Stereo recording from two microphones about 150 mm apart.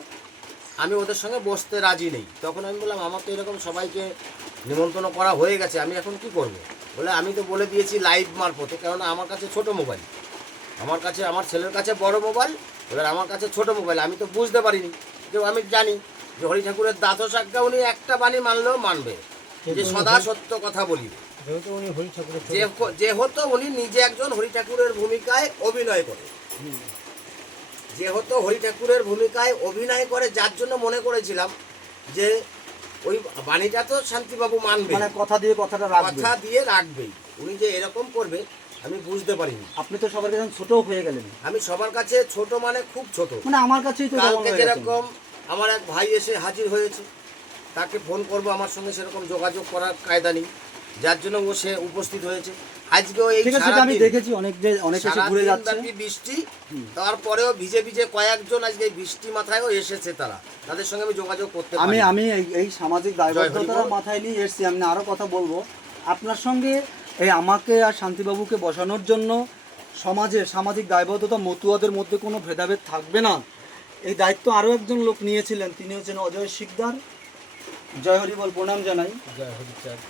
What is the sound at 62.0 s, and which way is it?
Speech, 35° right (ahead or behind).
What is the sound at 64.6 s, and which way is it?
Speech, 25° right (ahead or behind).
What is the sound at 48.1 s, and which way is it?
A man's voice, 15° left (ahead or behind).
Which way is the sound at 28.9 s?
20° left (ahead or behind).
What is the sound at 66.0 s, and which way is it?
Speech, 15° right (ahead or behind).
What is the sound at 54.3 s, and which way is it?
Speech, 45° right (ahead or behind).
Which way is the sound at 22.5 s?
10° left (ahead or behind).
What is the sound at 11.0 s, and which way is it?
A man's voice, 5° left (ahead or behind).